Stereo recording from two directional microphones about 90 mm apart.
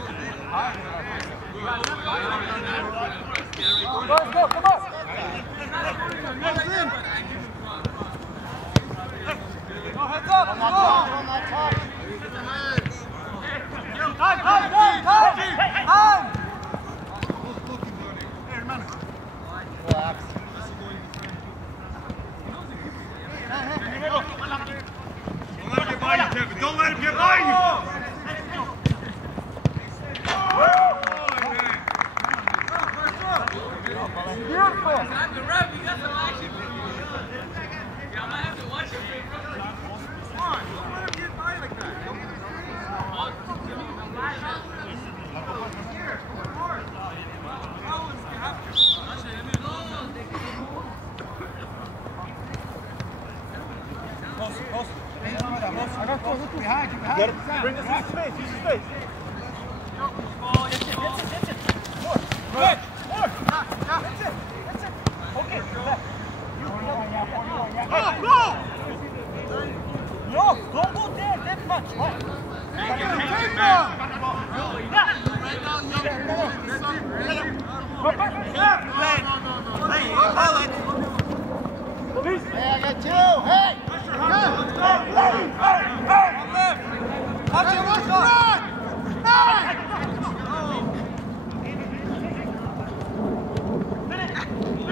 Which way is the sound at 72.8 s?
5° right (ahead or behind).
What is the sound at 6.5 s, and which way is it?
A man's voice, 40° right (ahead or behind).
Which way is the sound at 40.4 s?
15° right (ahead or behind).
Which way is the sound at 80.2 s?
30° right (ahead or behind).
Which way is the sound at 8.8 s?
Centre (ahead or behind).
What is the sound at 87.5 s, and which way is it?
Run, 30° right (ahead or behind).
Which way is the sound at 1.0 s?
10° right (ahead or behind).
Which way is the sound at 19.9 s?
Centre (ahead or behind).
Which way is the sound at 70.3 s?
30° left (ahead or behind).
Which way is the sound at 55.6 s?
35° left (ahead or behind).